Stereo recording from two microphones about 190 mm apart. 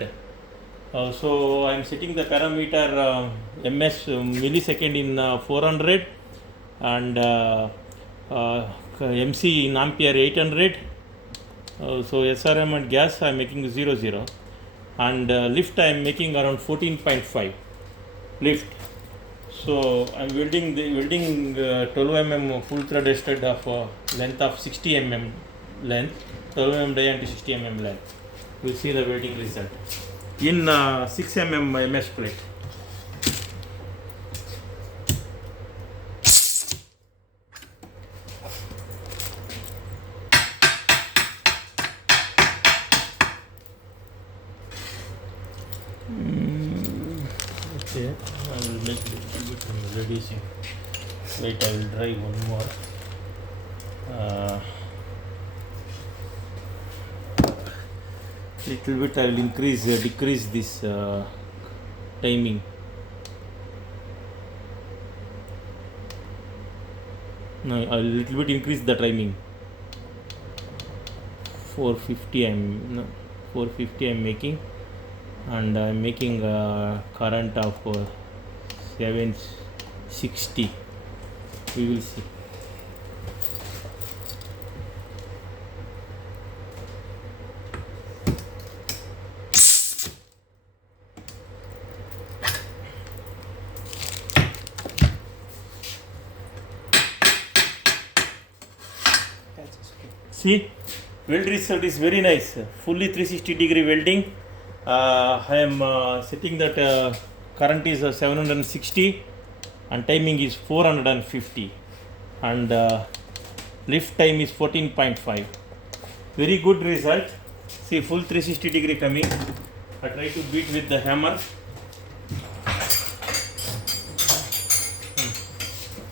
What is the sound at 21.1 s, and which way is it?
Speech, 25° right (ahead or behind).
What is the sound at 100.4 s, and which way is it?
Speech, 30° right (ahead or behind).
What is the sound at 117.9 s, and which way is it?
Speech, 45° right (ahead or behind).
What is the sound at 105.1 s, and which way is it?
Speech, 25° right (ahead or behind).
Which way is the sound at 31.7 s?
20° right (ahead or behind).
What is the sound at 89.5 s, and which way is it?
Music, 10° right (ahead or behind).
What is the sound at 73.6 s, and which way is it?
A man's voice, 30° right (ahead or behind).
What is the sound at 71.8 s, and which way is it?
A man's voice, 30° right (ahead or behind).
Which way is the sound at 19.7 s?
35° right (ahead or behind).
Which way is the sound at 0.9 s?
25° right (ahead or behind).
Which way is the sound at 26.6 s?
25° right (ahead or behind).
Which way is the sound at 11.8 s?
35° right (ahead or behind).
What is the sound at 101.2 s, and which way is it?
Speech, 45° right (ahead or behind).